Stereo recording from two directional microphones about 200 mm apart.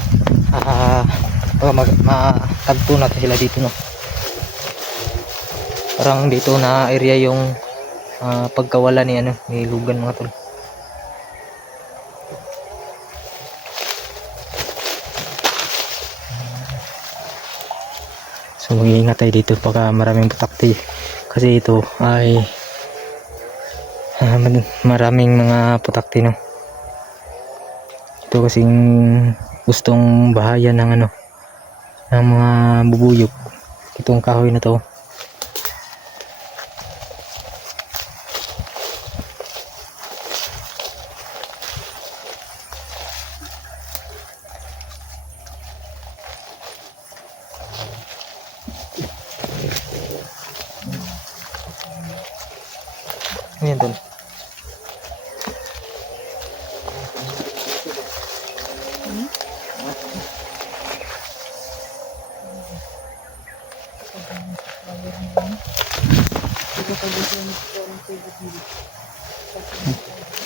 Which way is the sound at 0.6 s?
10° left (ahead or behind).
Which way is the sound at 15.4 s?
Centre (ahead or behind).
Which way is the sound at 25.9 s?
10° right (ahead or behind).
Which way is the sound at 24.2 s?
15° right (ahead or behind).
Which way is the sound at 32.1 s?
10° right (ahead or behind).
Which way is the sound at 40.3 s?
20° right (ahead or behind).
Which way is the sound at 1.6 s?
Centre (ahead or behind).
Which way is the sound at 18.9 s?
10° right (ahead or behind).